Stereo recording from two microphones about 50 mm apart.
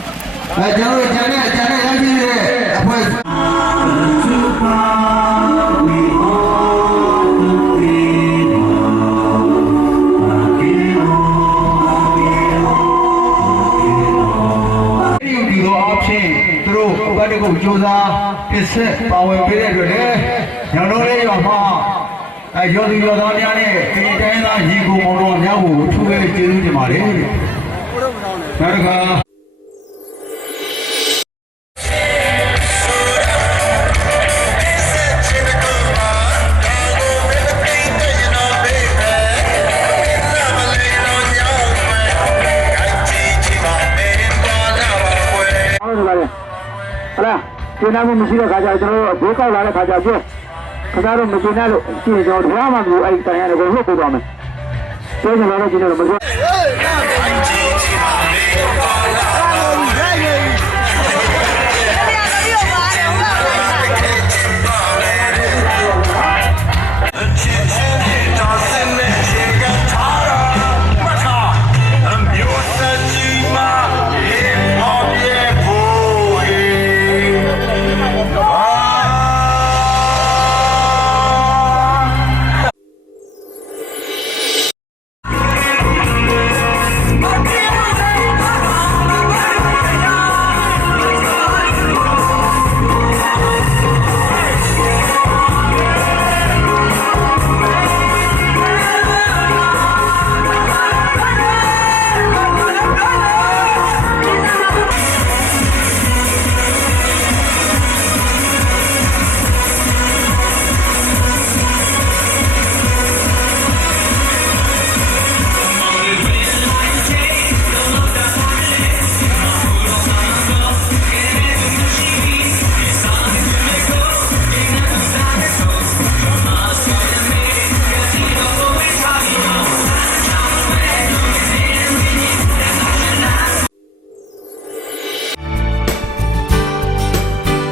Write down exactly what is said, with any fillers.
အဲကျွန်တော်တို့ဂျန်နဲ့ဂျန်နဲ့ရရှိတဲ့အဖွဲ့ဘာတကူကြိုးစားဖြစ်ဆက်ပါဝင်ပေးတဲ့အတွက်လည်းကျွန်တော်လေးရောမှာအဲရောသူရောသားများနဲ့ဒီတိုင်းသားညီကိုမောင်တော်များကိုထူးပဲကျေးဇူးတင်ပါတယ်နောက်တစ်ခါကျင်းမှုမရှိတဲ့ခါကျကျွန်တော်တို့ဘေးကောက်လာတဲ့ခါကျကျခင်ဗျားတို့မကျင်းလို့ရှိရင်ကျွန်တော်ဘာမှမလုပ်အဲ့တိုင်ရတယ်ကိုလှုပ်ပို့သွားမယ်ကျင်းလာတော့ကျင်းလို့မပြော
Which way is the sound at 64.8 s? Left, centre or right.
Right.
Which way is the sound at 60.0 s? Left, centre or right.
Right.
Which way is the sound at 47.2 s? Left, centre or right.
Centre.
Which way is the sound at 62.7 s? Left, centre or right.
Centre.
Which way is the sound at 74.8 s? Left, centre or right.
Left.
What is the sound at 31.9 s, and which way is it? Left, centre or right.
Music, centre.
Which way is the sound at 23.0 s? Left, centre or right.
Left.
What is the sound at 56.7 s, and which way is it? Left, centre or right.
Music, right.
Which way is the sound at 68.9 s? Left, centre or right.
Left.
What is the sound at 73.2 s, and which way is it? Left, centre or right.
Music, left.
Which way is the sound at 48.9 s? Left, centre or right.
Right.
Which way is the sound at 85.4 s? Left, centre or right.
Left.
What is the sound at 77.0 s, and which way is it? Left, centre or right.
Music, left.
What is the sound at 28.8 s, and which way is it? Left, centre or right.
Speech, left.